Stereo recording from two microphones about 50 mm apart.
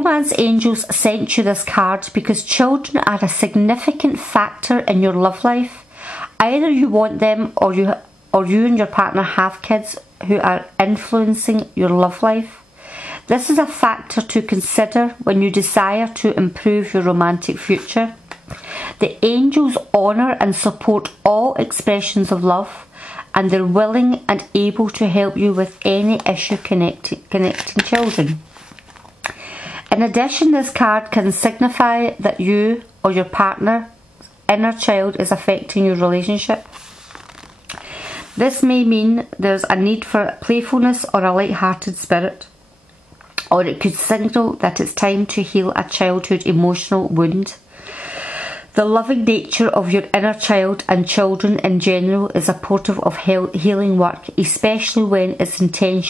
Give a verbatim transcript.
Romance angels sent you this card because children are a significant factor in your love life. Either you want them or you or you and your partner have kids who are influencing your love life. This is a factor to consider when you desire to improve your romantic future. The angels honour and support all expressions of love, and they're willing and able to help you with any issue connecting, connecting children. In addition, this card can signify that you or your partner's inner child is affecting your relationship. This may mean there's a need for playfulness or a light-hearted spirit, or it could signal that it's time to heal a childhood emotional wound. The loving nature of your inner child and children in general is supportive of healing work, especially when its intention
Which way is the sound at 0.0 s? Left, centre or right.
Right.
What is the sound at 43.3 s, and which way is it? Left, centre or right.
Speech, right.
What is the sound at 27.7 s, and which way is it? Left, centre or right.
Speech, centre.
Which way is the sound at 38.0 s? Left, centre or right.
Right.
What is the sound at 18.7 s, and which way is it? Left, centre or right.
Speech, right.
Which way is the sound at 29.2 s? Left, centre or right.
Right.